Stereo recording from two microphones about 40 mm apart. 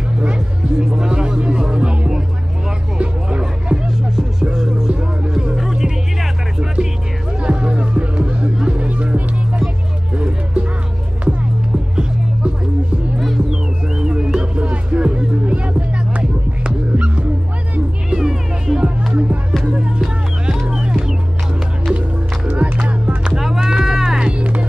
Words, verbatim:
Руки вентиляторы, смотрите!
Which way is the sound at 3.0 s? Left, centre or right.
Right.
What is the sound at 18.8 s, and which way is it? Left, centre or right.
Music, right.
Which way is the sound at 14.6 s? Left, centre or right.
Right.